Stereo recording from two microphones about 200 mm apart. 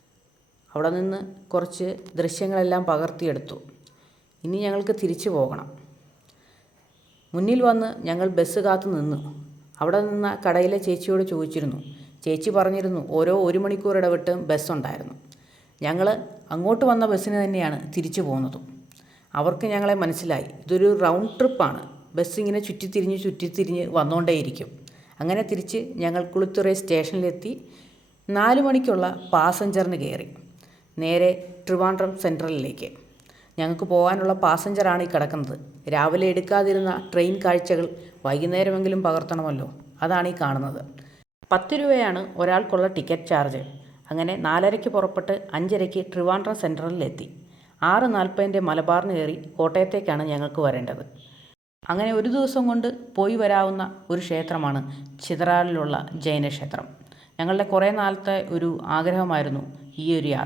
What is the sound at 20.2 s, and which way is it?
Speech, centre (ahead or behind).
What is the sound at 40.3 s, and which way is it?
Speech, centre (ahead or behind).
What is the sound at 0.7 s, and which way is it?
Speech, centre (ahead or behind).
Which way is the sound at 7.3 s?
5° right (ahead or behind).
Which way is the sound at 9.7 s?
Centre (ahead or behind).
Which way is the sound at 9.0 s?
15° left (ahead or behind).